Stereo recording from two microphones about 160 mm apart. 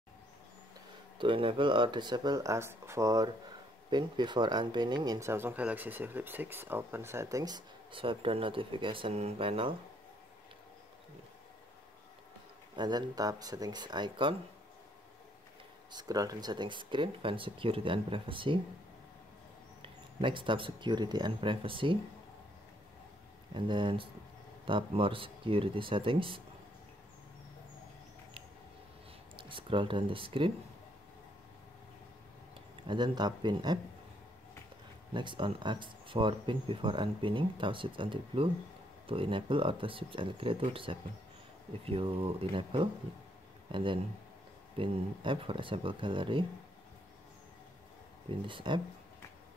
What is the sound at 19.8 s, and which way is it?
Speech, 30° right (ahead or behind).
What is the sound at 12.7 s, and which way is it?
Speech, 25° right (ahead or behind).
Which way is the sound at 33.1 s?
30° right (ahead or behind).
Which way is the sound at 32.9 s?
30° right (ahead or behind).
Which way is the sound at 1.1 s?
30° right (ahead or behind).